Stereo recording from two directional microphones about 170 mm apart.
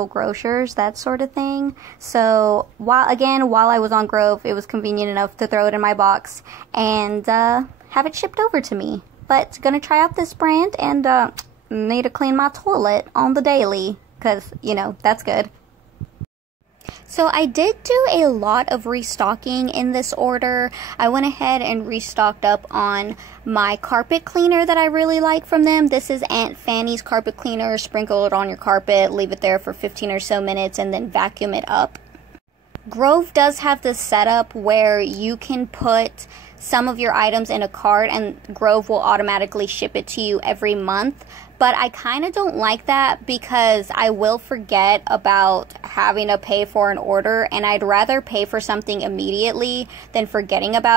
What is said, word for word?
grocers, that sort of thing. So while again while I was on Grove, it was convenient enough to throw it in my box and uh, have it shipped over to me. But gonna try out this brand and uh, need to clean my toilet on the daily because, you know, that's good. So I did do a lot of restocking in this order. I went ahead and restocked up on my carpet cleaner that I really like from them. This is Aunt Fanny's carpet cleaner. Sprinkle it on your carpet, leave it there for fifteen or so minutes, and then vacuum it up. Grove does have this setup where you can put some of your items in a cart and Grove will automatically ship it to you every month. But I kind of don't like that because I will forget about having to pay for an order, and I'd rather pay for something immediately than forgetting about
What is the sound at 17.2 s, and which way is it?
Speech, 15° right (ahead or behind).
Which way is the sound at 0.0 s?
20° right (ahead or behind).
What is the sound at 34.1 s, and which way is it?
A woman's voice, 20° right (ahead or behind).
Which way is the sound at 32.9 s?
20° right (ahead or behind).